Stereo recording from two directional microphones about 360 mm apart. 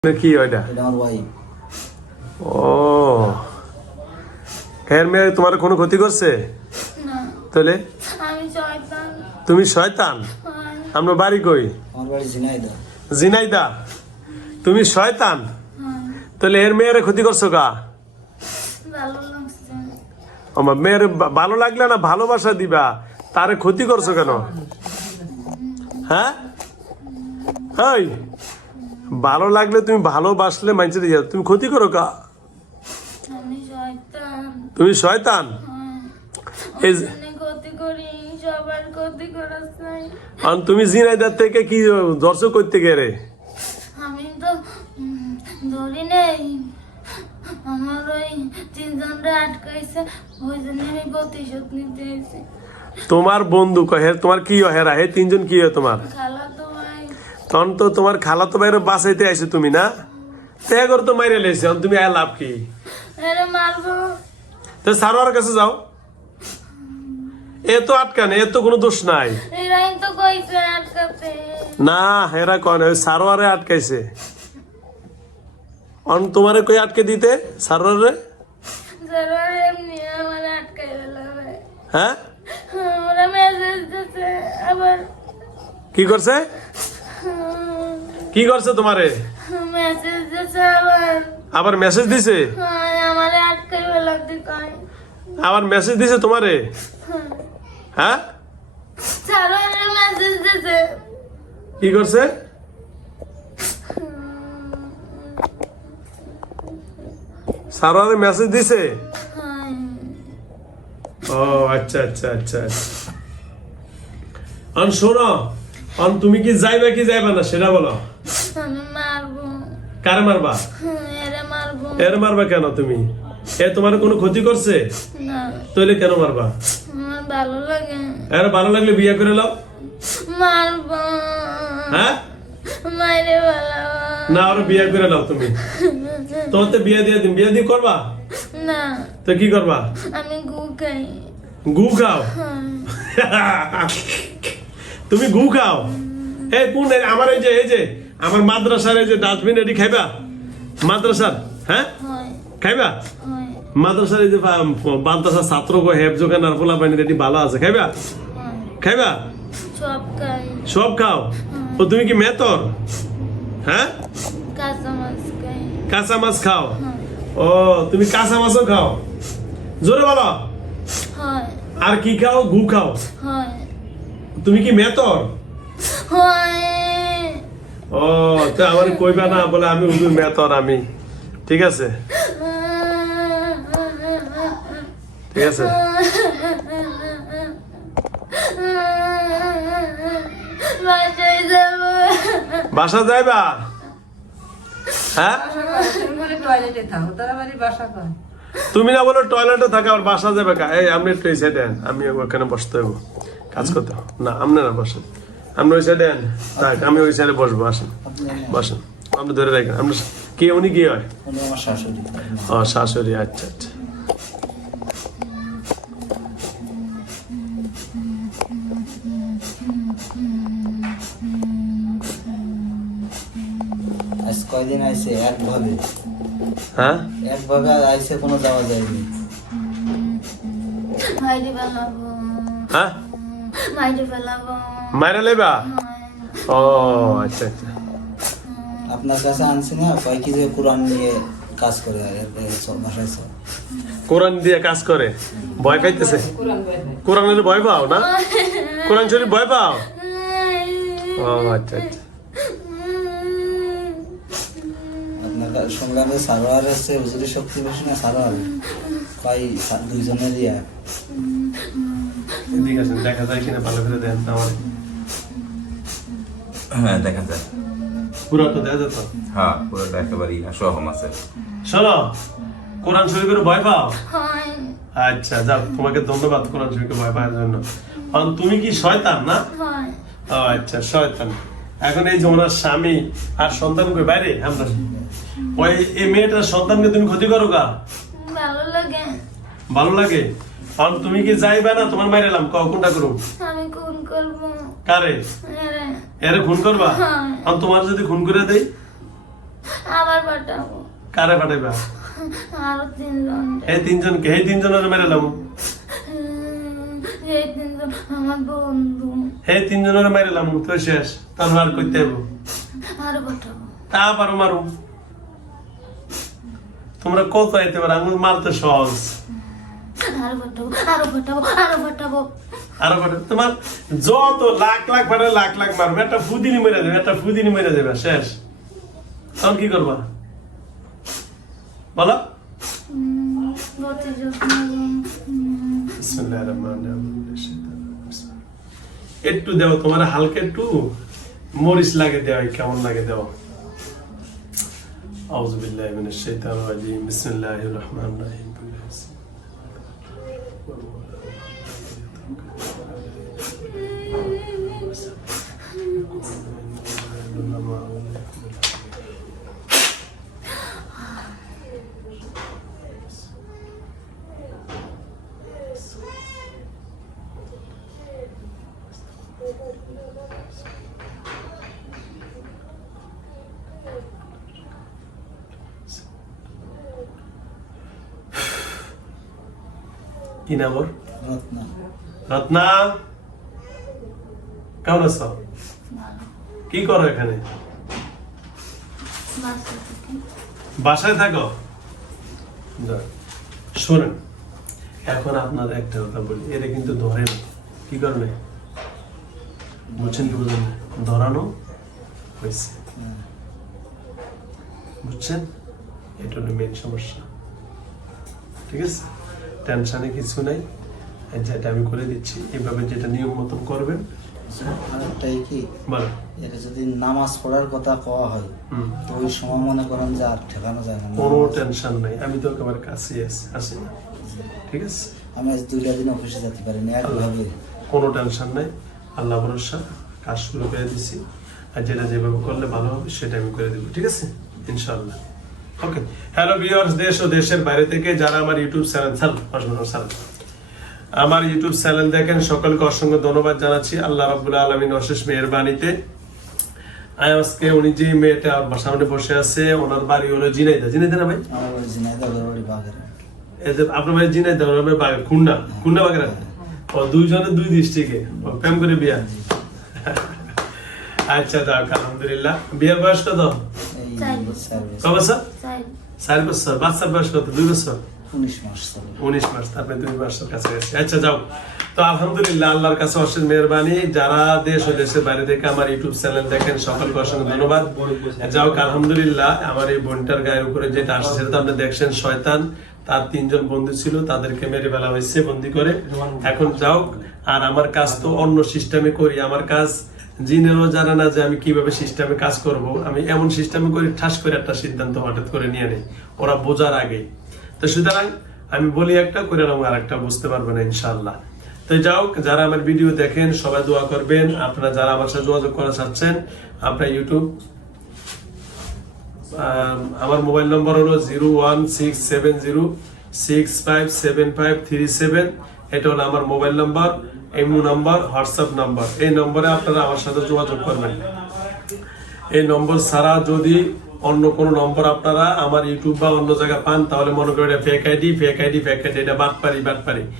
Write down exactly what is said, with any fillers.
কি ওইটা? এটা আমার ওয়াইফ। ও এর মেয়ে তোমার কোনো ক্ষতি করছে না? তাহলে আমি শয়তান। তুমি শয়তান? আমরা বাড়ি কই? আমার বাড়ি ঝিনাইদহ। ঝিনাইদহ? তুমি শয়তান? তাহলে এর মেয়ের ক্ষতি করছো কা? ভালো লাগছে। আমার মেয়ের ভালো লাগলে না ভালোবাসা দিবা, তারে ক্ষতি করছো কেন? হ্যাঁ এই ভালো লাগলে তুমি ভালোবাসলে মানছে দিয়ে তুমি ক্ষতি করো কা? আমি শয়তান। তুমি শয়তান? এই ক্ষতি করি, সবার ক্ষতি করাছাই। আর তুমি ঝিনাইদহ থেকে কি দর্শক করতে গেলে? আমি তো ধরি নেই, আমার ওই তিনজনরা আটকাইছে, ওই জন্য আমি প্রতিশোধ নিতে এসেছি। তোমার বন্ধু কহে তোমার কি হেরা? হে তিনজন কি হয় তোমার? খালাতো ভাই। তখন তো তোমার খালাতো ভাইরে বাঁচাইতে আইছো তুমি না? ত্যাগ করে তো মাইরে লেছে, তুমি আয় লাভ কি? আরে মারবো তো সারোয়ার কাছে যাও। এ তো আটকানে, এ তো কোনো দোষ নাই। এরাই তো কইছে আটকাতে। না হেরা কোন ওই সারোয়ারে আটকাইছে। অন তোমারে কই আটকে দিতে? সারোয়ারে সারোয়ারে এমনি আমারে আটকাই দিলাবে। হ্যাঁ আমরা মেসেজ দিতে আবার কি করছে? কি করছে তোমারে? মেসেজ দিছে আবার। আবার মেসেজ দিছে? হ্যাঁ আমারে আটকাই লাগতে কই। আবার মেসেজ দিছে তোমারে? হ্যাঁ সারোয়ারে মেসেজ দিছে। কি করছে? সারোয়ারে মেসেজ দিছে? ও আচ্ছা আচ্ছা আচ্ছা আন শোনো, আন তুমি কি যাইবা কি যাইবা না সেটা বলো। আমি মারবো। কারে মারবা? এরে মারবো। এরে মারবা কেন তুমি? এ তোমার কোনো ক্ষতি করছে না? তাহলে কেন মারবা? আমার ভালো লাগে। এর ভালো লাগলে বিয়ে করে নাও। মারবো। হ্যাঁ মাইরে ভালো না, আর বিয়ে করে নাও তুমি। তোমাতে বিয়ে দিয়ে দিন। বিয়ে দিয়ে করবা না তো কি করবা? আমি গু খাই। গু খাও? তুমি গু খাও? এই কোন আমার এই যে এই যে আমার মাদ্রাসার এই যে ডাস্টবিন এটি খাইবা? মাদ্রাসার হ্যাঁ খাইবা? মাদ্রাসার এই যে মাদ্রাসার ছাত্র গো হেফ জোগান আর পোলা পানি এটি ভালো আছে, খাইবা? খাইবা? সব খাই। সব খাও? ও তুমি কি মেতর? হ্যাঁ কাঁচা মাছ খাই। কাঁচা মাছ খাও? ও তুমি কাঁচা মাছও খাও? জোরে বলো। আর কি খাও? গু খাও? তুমি কি মেতর? ও তো আমার কইবা না বলে আমি হুজুর মেতর আমি। ঠিক আছে ঠিক আছে। বাসা যাইবা? হ্যাঁ তুমি না বলো টয়লেটে থাকে, আর বাসা যাবে কা? এই আপনি একটু এই সাইডে, আমি ওখানে বসতে হবো, কাজ করতে না। আপনি না বসেন, আপনি ওই সাইডে থাক, আমি ওই সাইডে বসবো। আসেন বসেন, আপনি ধরে রাখেন। আপনি কি উনি কি হয়? ও শাশুড়ি। আচ্ছা আচ্ছা। কয়দিন আইছে একভাবে? হ্যাঁ একভাবে আইছে, কোনো যাওয়া যায়নি। মাইরে ফেলাবো। হ্যাঁ মাইরে ফেলাবো। মাইরে লেবা? ও আচ্ছা আচ্ছা। আপনার কাছে আনছি না, কয় কি যে কোরআন নিয়ে কাজ করে, সব ভাষায় সব কোরআন দিয়ে কাজ করে। ভয় পাইতেছে? কোরআনের ভয় পাও না? কোরআন শরীফ ভয় পাও? ও আচ্ছা আচ্ছা। শুনলাম সারোয়ার আছে, হুজুরের শক্তি বেশি না সারোয়ার? কয় দুইজনের ইয়া। দেখা যায় কিনা ভালো করে দেন আমার। হ্যাঁ দেখা যায় পুরোটা দেখা যেত হ্যাঁ পুরোটা একেবারেই সহম আছে শোনো কোরআন শরীফের ভয় পাও আচ্ছা যাও তোমাকে ধন্যবাদ কোরআন শরীফকে ভয় পাওয়ার জন্য কারণ তুমি কি শয়তান না ও আচ্ছা শয়তান এখন এই যে ওনার স্বামী আর সন্তানকে বাইরে আমরা ওই এই মেয়েটার সন্তানকে তুমি ক্ষতি করো কা ভালো লাগে ভালো লাগে কারণ তুমি কি যাইবা না তোমার মাইরে এলাম কোনটা করো আমি খুন করব কারে এরে খুন করবা আর তোমার যদি খুন করে দেই আবার পাঠাবো কারে পাঠাইবা আর তিনজন এই তিনজন কে এই তিনজনের মাইরে এলাম এই তিনজন আমার বন্ধু এই তিনজনের মাইরে এলাম তো শেষ তাহলে আর কইতে হবে আর পাঠাবো তা পারো মারো তোমরা কত আইতে পারো আঙুল মারতে সহজ আরো ফাটাবো আরো ফাটাবো আরো ফাটাবো আরো ফাটাবো তোমার যত লাখ লাখ ফাটা লাখ লাখ মারবে একটা ফুদিনি মেরে দেবে একটা ফুদিনি মেরে দেবে শেষ তখন কি করবা বলো একটু দেও তোমার হালকা একটু মরিচ লাগে দেওয়া কেমন লাগে দেওয়া আউযু বিল্লাহি মিনাশ শাইতানির রাজিম বিসমিল্লাহির রহমানির রহিম কি নাম ওর রত্না রত্না কেমন আছো কি করো এখানে বাসায় থাকো শোনেন এখন আপনার একটা কথা বলি এরা কিন্তু ধরে না কি করবে বুঝছেন কি বুঝলেন ধরানো হয়েছে বুঝছেন এটা হলো মেন সমস্যা ঠিক আছে টেনশনে কিছু নাই যেটা আমি করে দিচ্ছি এইভাবে যেটা নিয়ম মতন করবেন আরেকটাই কি বলো এটা যদি নামাজ পড়ার কথা কোয়া হয় তো ওই সময় মনে করেন যে আর ঠেকানো যায় না কোনো টেনশন নাই আমি তো আমার কাছে আছি আসি না ঠিক আছে আমি আজ দুইটা দিন অফিসে যেতে পারি না একভাবে কোনো টেনশন নাই আল্লাহ ভরসা কাজ শুরু করে দিছি আর যেটা যেভাবে করলে ভালো হবে সেটা আমি করে দেব ঠিক আছে ইনশাআল্লাহ ওকে হ্যালো ভিউয়ার্স দেশ ও দেশের বাইরে থেকে যারা আমার ইউটিউব চ্যানেল সালাম আমার ইউটিউব চ্যানেল দেখেন সকলকে অসংখ্য ধন্যবাদ জানাচ্ছি আল্লাহ রাব্বুল আলামিন অশেষ মেহেরবানিতে আজকে উনি যে মেয়েটা আমার সামনে বসে আছে ওনার বাড়ি হলো জিনাইদা জিনাইদা না ভাই আমার বাড়ি জিনাইদা বাড়ি বাগেরহাট এই যে আপনার বাড়ি জিনাইদা আমার বাড়ি খুলনা খুলনা বাগেরহাট ও দুইজনের দুই ডিস্ট্রিক্টে প্রেম করে বিয়া আচ্ছা যাক আলহামদুলিল্লাহ বিয়ের বয়স কত চার বছর চার বছর বাচ্চার বয়স কত দুই বছর উনিশ মাস উনিশ মাস তারপরে দুই মাসের কাছাকাছি আচ্ছা যাও তো আলহামদুলিল্লাহ আল্লাহর কাছে অশেষ মেহেরবানি যারা দেশ ও দেশের বাইরে থেকে আমার ইউটিউব চ্যানেল দেখেন সকলকে অসংখ্য ধন্যবাদ যাও আলহামদুলিল্লাহ আমার এই বোনটার গায়ের উপরে যেটা আসছে সেটা আপনি দেখছেন শয়তান তার তিনজন বন্ধু ছিল তাদেরকে মেরে ফেলা হয়েছে বন্দি করে এখন যাও আর আমার কাজ তো অন্য সিস্টেমে করি আমার কাজ জিনেরও জানে না যে আমি কিভাবে সিস্টেমে কাজ করব আমি এমন সিস্টেমে করি ঠাস করে একটা সিদ্ধান্ত হঠাৎ করে নিয়ে নেই ওরা বোঝার আগে তো সুতরাং আমি বলি একটা করে আর একটা বুঝতে পারবে না ইনশাআল্লাহ তো যাও যারা আমার ভিডিও দেখেন সবাই দোয়া করবেন আপনারা যারা আমার সাথে যোগাযোগ করা চাচ্ছেন আপনার ইউটিউব আমার মোবাইল নম্বর হলো zero one six seven zero six five seven five three seven এটা হলো আমার mobile number imo number WhatsApp number এই নম্বরে আপনারা আমার সাথে যোগাযোগ করবেন এই নম্বর ছাড়া যদি অন্য কোনো নম্বর আপনারা আমার ইউটিউব বা অন্য জায়গায় পান তাহলে মনে করেন fake ID fake ID fake ID এটা বাটপারি বাটপারি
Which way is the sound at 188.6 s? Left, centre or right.
Centre.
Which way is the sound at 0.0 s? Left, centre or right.
Centre.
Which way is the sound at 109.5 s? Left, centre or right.
Centre.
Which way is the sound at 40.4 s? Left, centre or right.
Centre.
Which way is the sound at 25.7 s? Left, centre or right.
Centre.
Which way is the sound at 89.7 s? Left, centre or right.
Centre.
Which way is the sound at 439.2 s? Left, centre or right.
Centre.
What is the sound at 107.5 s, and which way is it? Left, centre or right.
A man's voice, centre.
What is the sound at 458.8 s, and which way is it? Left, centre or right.
Speech, centre.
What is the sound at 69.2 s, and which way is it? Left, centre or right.
Female singing, centre.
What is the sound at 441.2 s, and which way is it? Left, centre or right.
Speech, centre.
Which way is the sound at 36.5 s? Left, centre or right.
Centre.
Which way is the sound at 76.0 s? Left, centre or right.
Centre.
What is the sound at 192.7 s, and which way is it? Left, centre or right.
A man's voice, centre.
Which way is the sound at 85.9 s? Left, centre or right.
Centre.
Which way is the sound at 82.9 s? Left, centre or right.
Centre.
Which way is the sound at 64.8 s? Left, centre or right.
Centre.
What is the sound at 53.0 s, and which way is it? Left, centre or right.
A man's voice, centre.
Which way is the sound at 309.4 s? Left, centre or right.
Centre.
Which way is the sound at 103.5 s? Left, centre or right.
Centre.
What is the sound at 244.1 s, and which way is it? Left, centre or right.
A man's voice, centre.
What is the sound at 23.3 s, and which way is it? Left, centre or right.
Speech, centre.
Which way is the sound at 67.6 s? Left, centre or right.
Centre.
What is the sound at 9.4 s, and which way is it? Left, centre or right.
A man's voice, centre.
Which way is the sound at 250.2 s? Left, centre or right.
Centre.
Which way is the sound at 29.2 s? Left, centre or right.
Centre.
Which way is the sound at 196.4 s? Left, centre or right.
Centre.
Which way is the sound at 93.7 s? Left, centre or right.
Centre.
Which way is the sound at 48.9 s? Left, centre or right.
Centre.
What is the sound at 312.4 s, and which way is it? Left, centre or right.
Gasp, centre.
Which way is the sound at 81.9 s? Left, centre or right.
Centre.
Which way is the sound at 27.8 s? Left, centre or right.
Centre.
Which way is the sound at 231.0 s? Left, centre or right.
Centre.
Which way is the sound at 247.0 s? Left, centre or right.
Centre.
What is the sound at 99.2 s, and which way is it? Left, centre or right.
Female singing, centre.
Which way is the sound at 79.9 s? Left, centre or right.
Centre.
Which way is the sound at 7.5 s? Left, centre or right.
Centre.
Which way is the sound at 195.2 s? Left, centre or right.
Centre.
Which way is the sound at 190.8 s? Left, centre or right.
Centre.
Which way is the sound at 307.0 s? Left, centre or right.
Centre.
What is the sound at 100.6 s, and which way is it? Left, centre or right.
A man's voice, centre.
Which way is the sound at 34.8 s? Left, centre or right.
Centre.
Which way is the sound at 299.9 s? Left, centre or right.
Centre.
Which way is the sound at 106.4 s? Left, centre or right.
Centre.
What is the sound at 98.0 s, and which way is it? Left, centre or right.
A man's voice, centre.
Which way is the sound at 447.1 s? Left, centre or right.
Centre.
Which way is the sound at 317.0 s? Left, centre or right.
Centre.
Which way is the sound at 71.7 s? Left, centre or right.
Centre.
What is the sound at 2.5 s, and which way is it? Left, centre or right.
Speech, centre.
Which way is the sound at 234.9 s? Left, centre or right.
Centre.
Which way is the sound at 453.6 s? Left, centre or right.
Centre.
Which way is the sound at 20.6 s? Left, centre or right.
Centre.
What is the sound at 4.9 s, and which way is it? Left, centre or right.
A man's voice, centre.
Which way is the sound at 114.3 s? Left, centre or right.
Centre.